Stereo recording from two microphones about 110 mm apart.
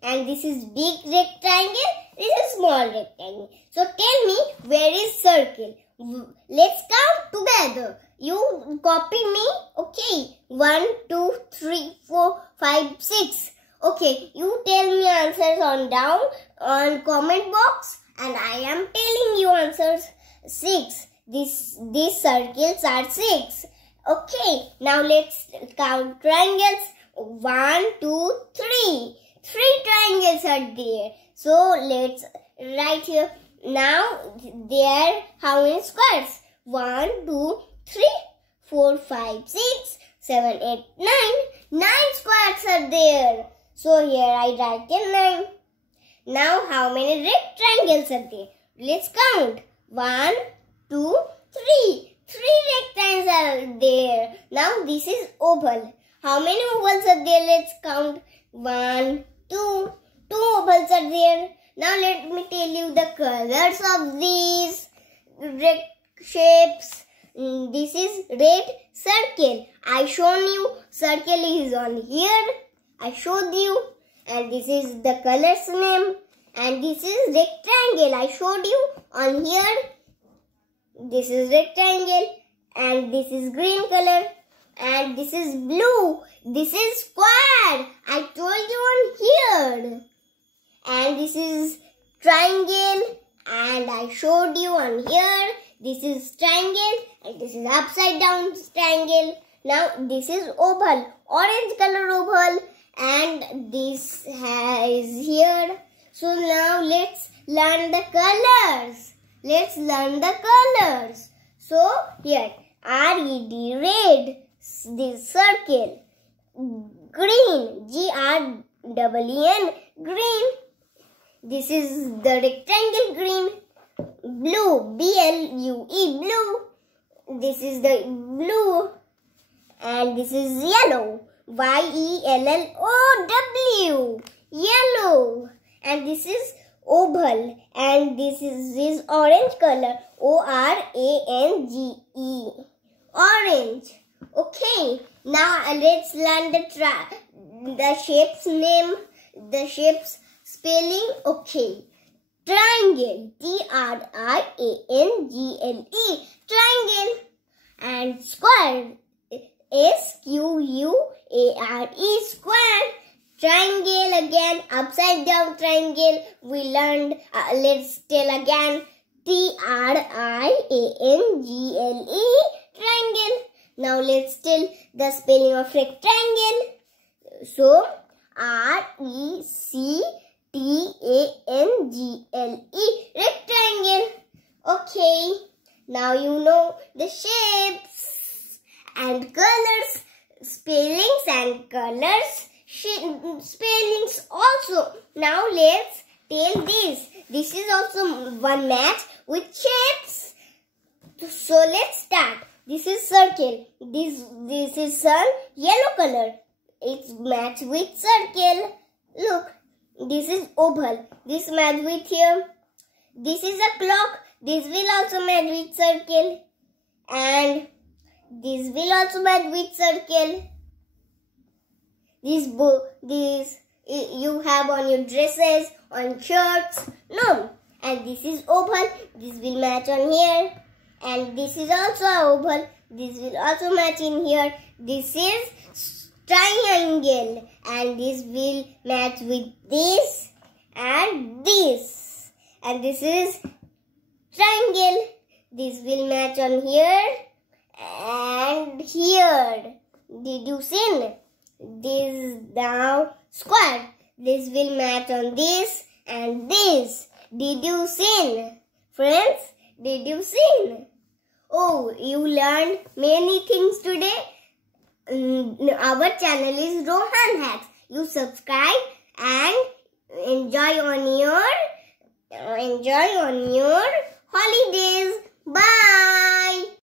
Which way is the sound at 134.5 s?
15° right (ahead or behind).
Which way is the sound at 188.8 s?
15° right (ahead or behind).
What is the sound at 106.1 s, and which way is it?
A child's voice, 55° right (ahead or behind).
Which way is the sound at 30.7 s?
10° right (ahead or behind).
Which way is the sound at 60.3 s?
Centre (ahead or behind).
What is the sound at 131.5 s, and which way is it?
A child's voice, centre (ahead or behind).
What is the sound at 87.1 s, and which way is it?
A child's voice, 35° right (ahead or behind).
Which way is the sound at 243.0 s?
20° right (ahead or behind).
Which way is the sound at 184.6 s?
35° right (ahead or behind).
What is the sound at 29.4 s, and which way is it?
A child's voice, 15° right (ahead or behind).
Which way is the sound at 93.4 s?
25° right (ahead or behind).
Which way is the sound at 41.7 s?
25° right (ahead or behind).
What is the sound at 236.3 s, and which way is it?
Child singing, 90° left.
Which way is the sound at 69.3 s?
10° right (ahead or behind).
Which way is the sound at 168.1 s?
30° right (ahead or behind).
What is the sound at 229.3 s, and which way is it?
Child singing, 60° left (ahead or behind).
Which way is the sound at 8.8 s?
15° right (ahead or behind).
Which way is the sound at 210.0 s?
15° right (ahead or behind).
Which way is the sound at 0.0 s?
25° right (ahead or behind).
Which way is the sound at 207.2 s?
10° right (ahead or behind).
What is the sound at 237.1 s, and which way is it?
A child's voice, 75° left (ahead or behind).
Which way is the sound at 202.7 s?
10° right (ahead or behind).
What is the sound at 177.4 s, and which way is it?
A child's voice, 15° right (ahead or behind).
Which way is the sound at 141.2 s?
5° left (ahead or behind).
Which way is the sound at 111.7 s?
20° right (ahead or behind).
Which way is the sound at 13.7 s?
20° right (ahead or behind).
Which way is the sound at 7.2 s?
30° right (ahead or behind).